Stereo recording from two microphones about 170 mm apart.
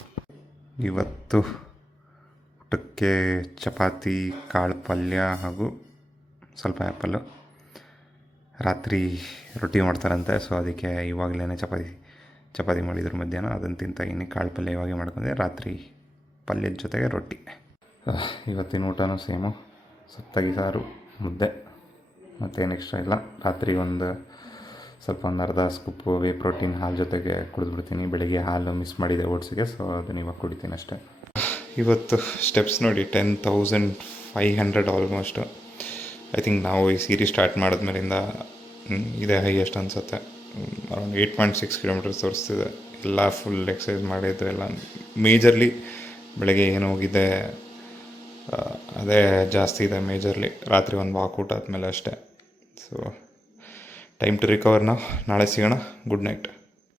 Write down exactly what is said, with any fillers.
ಇವತ್ತು ಊಟಕ್ಕೆ ಚಪಾತಿ, ಕಾಳು ಪಲ್ಯ ಹಾಗೂ ಸ್ವಲ್ಪ ಆ್ಯಪಲ್ಲು. ರಾತ್ರಿ ರೊಟ್ಟಿ ಮಾಡ್ತಾರಂತೆ, ಸೊ ಅದಕ್ಕೆ ಇವಾಗಲೇ ಚಪಾತಿ ಚಪಾತಿ ಮಾಡಿದ್ರು ಮಧ್ಯಾಹ್ನ. ಅದನ್ನು ತಿಂತ ಇನ್ನು ಕಾಳು ಪಲ್ಯ ಇವಾಗೆ ಮಾಡ್ಕೊಂಡೆ. ರಾತ್ರಿ ಪಲ್ಯದ ಜೊತೆಗೆ ರೊಟ್ಟಿ. ಇವತ್ತಿನ ಊಟನೂ ಸೇಮು, ಸತ್ತಾಗಿ ಸಾರು, ಮುದ್ದೆ, ಮತ್ತೇನು ಎಕ್ಸ್ಟ್ರಾ ಇಲ್ಲ. ರಾತ್ರಿ ಒಂದು ಸ್ವಲ್ಪ ಒಂದು ಅರ್ಧ ಸ್ಕೂಪು ವೇ ಪ್ರೋಟೀನ್ ಹಾಲು ಜೊತೆಗೆ ಕುಡಿದ್ಬಿಡ್ತೀನಿ. ಬೆಳಗ್ಗೆ ಹಾಲು ಮಿಸ್ ಮಾಡಿದೆ ಓಟ್ಸಿಗೆ, ಸೊ ಅದನ್ನು ಇವಾಗ ಕುಡಿತೀನಿ ಅಷ್ಟೇ. ಇವತ್ತು ಸ್ಟೆಪ್ಸ್ ನೋಡಿ, ten thousand five hundred almost. I think ನಾವು ಈ ಸೀರೀಸ್ ಸ್ಟಾರ್ಟ್ ಮಾಡಿದ್ಮೇಲಿಂದ ಇದೇ ಹೈಯೆಸ್ಟ್ ಅನಿಸುತ್ತೆ. Around eight point six kilometres ತೋರಿಸ್ತಿದೆ. ಎಲ್ಲ ಫುಲ್ ಎಕ್ಸಸೈಸ್ ಮಾಡಿದ್ರೆ ಎಲ್ಲ ಮೇಜರ್ಲಿ ಬೆಳಗ್ಗೆ ಏನು ಹೋಗಿದ್ದೆ ಅದೇ ಜಾಸ್ತಿ ಇದೆ ಮೇಜರ್ಲಿ. ರಾತ್ರಿ ಒಂದು ವಾಕ್ ಔಟ್ ಆದಮೇಲೆ ಅಷ್ಟೇ. ಸೊ ಟೈಮ್ ಟು ರಿಕವರ್ ನಾವು. ನಾಳೆ ಸಿಗೋಣ. Good night.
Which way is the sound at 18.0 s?
30° left (ahead or behind).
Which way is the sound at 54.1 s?
10° left (ahead or behind).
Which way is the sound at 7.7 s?
Centre (ahead or behind).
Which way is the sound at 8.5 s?
Centre (ahead or behind).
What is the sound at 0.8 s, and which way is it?
Speech, centre (ahead or behind).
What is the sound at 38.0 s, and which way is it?
Speech, 10° left (ahead or behind).